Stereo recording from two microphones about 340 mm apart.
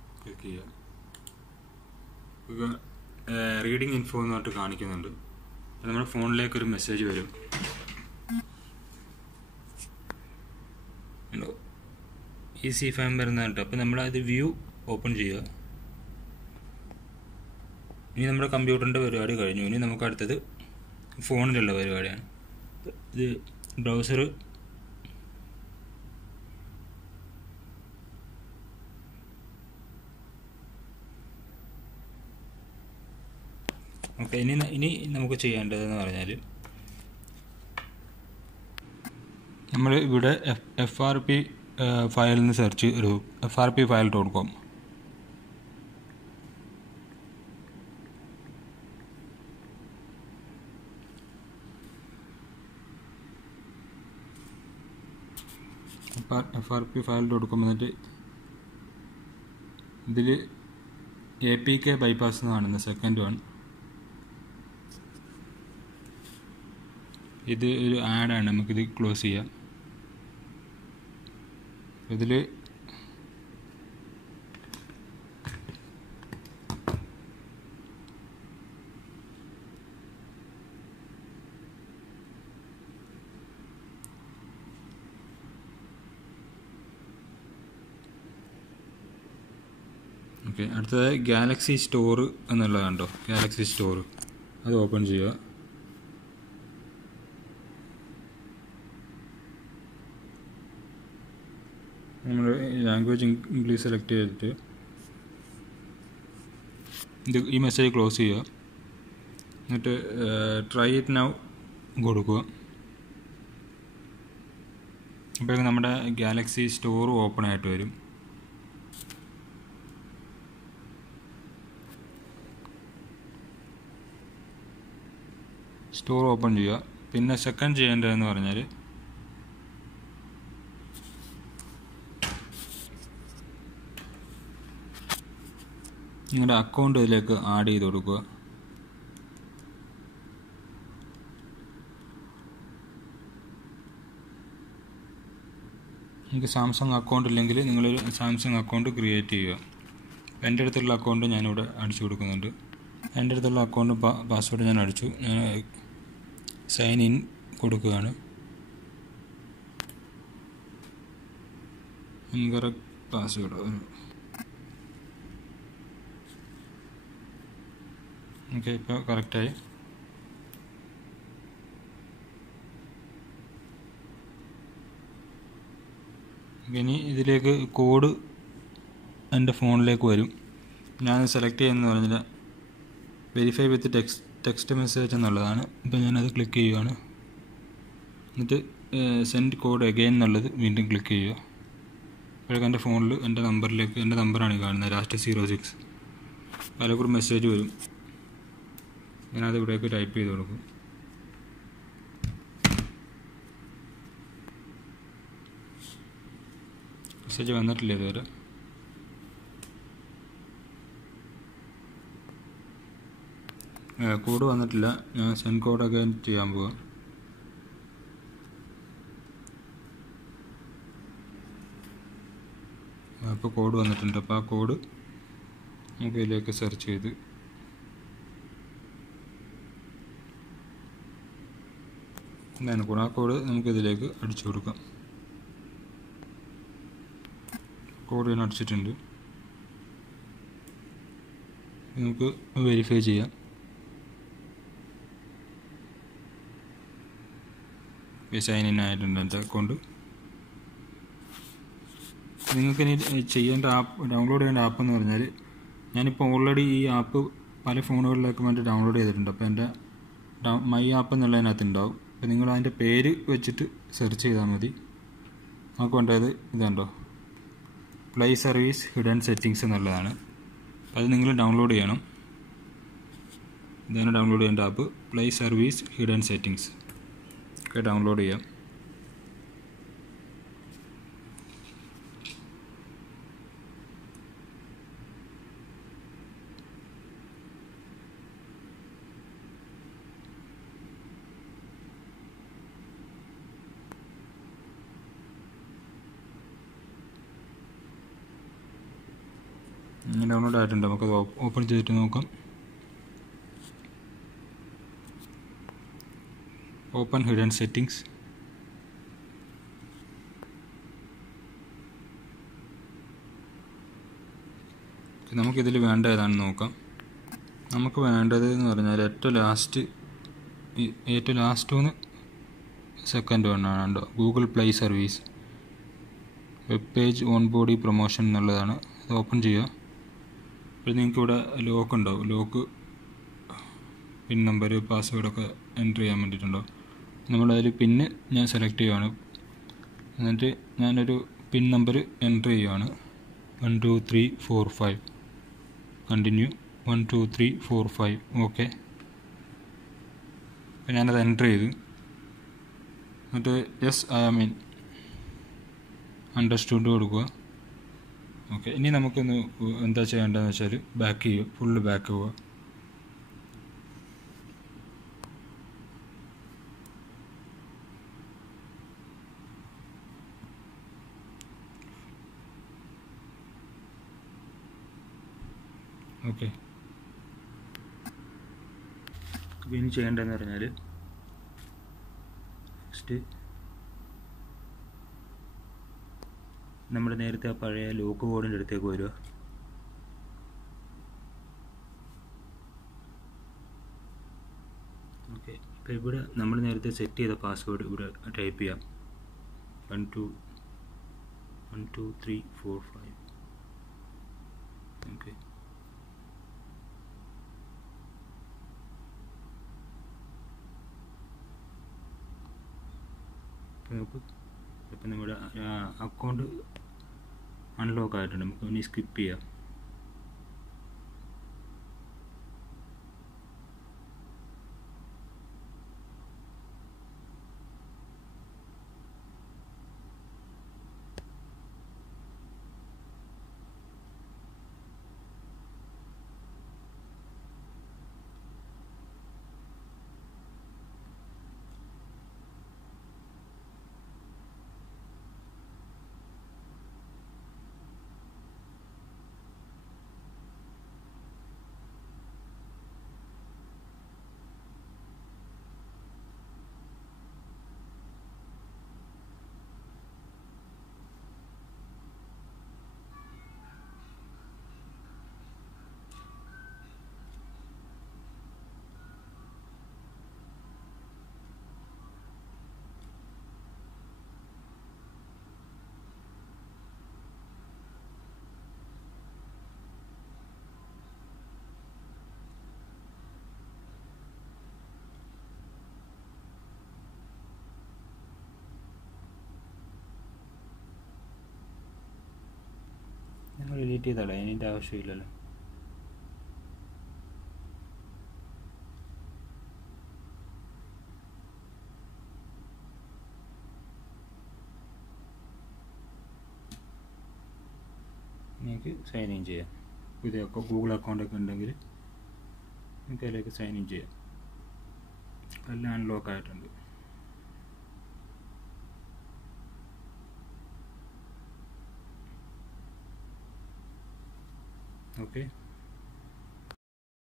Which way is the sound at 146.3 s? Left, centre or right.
Centre.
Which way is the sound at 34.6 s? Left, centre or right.
Centre.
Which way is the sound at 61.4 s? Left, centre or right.
Centre.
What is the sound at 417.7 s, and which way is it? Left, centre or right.
Speech, centre.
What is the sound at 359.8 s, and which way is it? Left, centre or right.
Speech, centre.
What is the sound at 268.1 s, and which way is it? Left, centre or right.
Speech, centre.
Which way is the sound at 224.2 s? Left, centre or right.
Centre.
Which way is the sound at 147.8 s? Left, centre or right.
Centre.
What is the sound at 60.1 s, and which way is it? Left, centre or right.
Speech, centre.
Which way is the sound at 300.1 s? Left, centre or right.
Right.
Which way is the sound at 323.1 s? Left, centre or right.
Centre.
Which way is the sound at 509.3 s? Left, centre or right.
Centre.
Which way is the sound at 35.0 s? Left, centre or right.
Centre.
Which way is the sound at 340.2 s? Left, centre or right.
Centre.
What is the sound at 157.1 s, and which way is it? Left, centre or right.
Speech, right.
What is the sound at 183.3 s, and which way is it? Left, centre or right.
A man's voice, right.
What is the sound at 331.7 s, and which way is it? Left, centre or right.
Speech, right.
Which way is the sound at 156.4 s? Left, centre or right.
Right.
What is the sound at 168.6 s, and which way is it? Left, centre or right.
Speech, centre.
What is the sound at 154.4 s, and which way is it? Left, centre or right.
Speech, right.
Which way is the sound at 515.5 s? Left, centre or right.
Centre.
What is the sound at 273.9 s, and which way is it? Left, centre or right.
Speech, centre.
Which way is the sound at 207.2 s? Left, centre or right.
Centre.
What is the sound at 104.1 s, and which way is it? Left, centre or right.
Mantra, right.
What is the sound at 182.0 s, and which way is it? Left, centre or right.
A man's voice, right.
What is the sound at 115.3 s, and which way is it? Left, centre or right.
Speech, centre.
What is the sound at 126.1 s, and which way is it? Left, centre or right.
Speech, centre.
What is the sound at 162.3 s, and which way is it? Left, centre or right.
Speech, right.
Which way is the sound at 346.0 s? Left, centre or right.
Centre.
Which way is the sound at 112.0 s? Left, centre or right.
Centre.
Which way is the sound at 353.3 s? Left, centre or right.
Centre.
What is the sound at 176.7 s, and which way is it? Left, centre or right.
Speech, centre.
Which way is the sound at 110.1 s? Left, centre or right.
Right.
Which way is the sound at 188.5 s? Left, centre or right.
Centre.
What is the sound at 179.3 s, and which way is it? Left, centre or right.
Speech, centre.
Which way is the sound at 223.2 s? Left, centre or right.
Right.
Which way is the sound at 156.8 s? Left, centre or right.
Centre.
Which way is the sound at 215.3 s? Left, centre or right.
Centre.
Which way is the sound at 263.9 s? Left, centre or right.
Centre.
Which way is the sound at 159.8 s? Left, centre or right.
Left.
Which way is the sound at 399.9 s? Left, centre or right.
Centre.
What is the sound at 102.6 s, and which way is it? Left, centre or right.
Speech, right.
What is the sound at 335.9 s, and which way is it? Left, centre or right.
Speech, centre.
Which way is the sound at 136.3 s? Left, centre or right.
Centre.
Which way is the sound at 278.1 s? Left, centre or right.
Centre.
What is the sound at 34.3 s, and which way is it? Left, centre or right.
Speech, right.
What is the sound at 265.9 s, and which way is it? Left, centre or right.
Speech, centre.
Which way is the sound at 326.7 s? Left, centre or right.
Centre.